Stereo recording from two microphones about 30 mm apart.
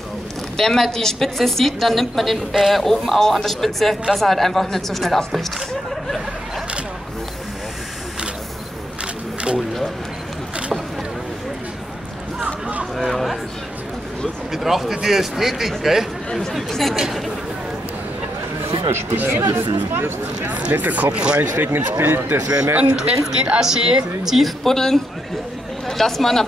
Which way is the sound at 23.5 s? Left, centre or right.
Centre.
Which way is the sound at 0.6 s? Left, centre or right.
Centre.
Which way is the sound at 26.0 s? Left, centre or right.
Centre.